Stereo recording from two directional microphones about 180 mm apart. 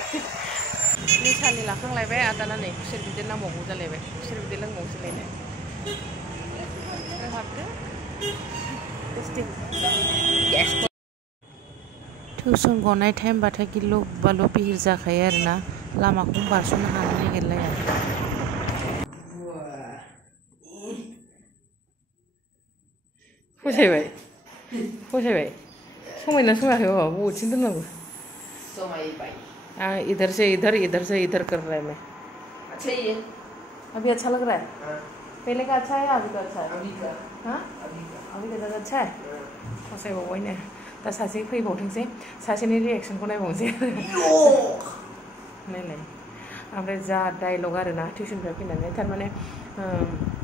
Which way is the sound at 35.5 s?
10° left (ahead or behind).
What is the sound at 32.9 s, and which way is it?
A woman's voice, centre (ahead or behind).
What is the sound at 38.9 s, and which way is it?
A woman's voice, 15° left (ahead or behind).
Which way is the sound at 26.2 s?
25° left (ahead or behind).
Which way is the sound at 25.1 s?
10° left (ahead or behind).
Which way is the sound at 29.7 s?
10° left (ahead or behind).